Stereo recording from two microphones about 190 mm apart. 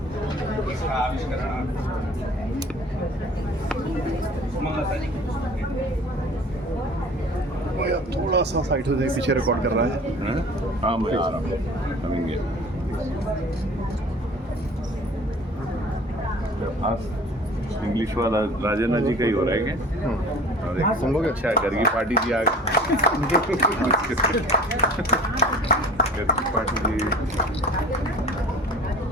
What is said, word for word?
थोड़ा सा साइड से पीछे रिकॉर्ड कर रहा है। हाँ मैं आ रहा हूँ। इंग्लिश वाला राजेंद्र जी का ही हो रहा है क्या? और एक तुम लोग अच्छा है, घर की पार्टी जी आ गई। घर की पार्टी जी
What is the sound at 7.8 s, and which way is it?
Speech, 60° right (ahead or behind).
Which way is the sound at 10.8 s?
25° right (ahead or behind).